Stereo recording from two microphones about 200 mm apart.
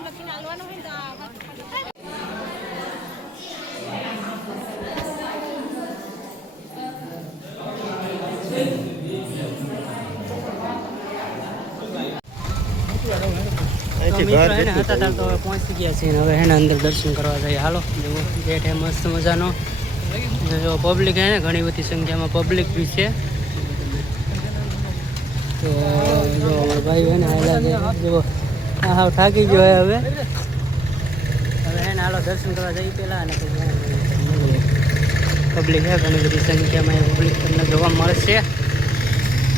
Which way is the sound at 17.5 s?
5° right (ahead or behind).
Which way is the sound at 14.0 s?
55° right (ahead or behind).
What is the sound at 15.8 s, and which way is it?
Speech, 40° right (ahead or behind).